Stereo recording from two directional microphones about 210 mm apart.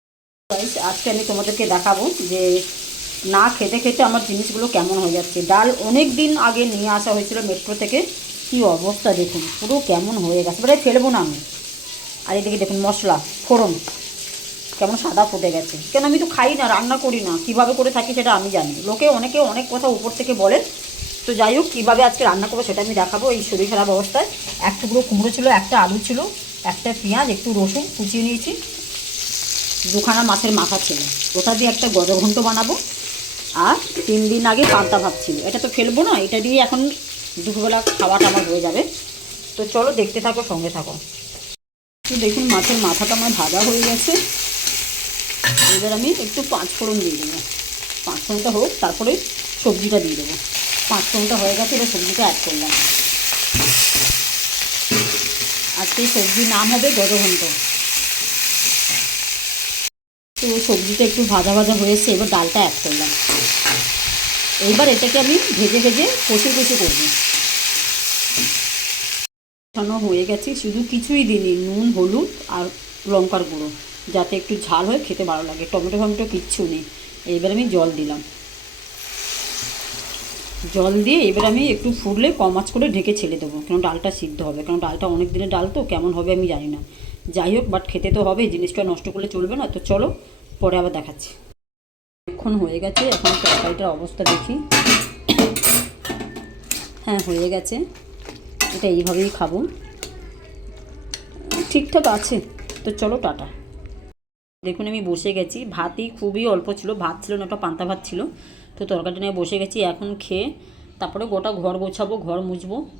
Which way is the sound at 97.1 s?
20° right (ahead or behind).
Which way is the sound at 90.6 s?
25° right (ahead or behind).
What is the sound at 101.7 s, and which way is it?
Speech, 15° right (ahead or behind).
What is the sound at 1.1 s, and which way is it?
Frying, 15° right (ahead or behind).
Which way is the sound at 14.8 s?
15° right (ahead or behind).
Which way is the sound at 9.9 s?
15° right (ahead or behind).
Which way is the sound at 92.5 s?
20° right (ahead or behind).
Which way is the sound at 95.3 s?
25° right (ahead or behind).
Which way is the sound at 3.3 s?
15° right (ahead or behind).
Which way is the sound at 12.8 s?
10° right (ahead or behind).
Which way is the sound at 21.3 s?
Centre (ahead or behind).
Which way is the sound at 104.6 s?
5° right (ahead or behind).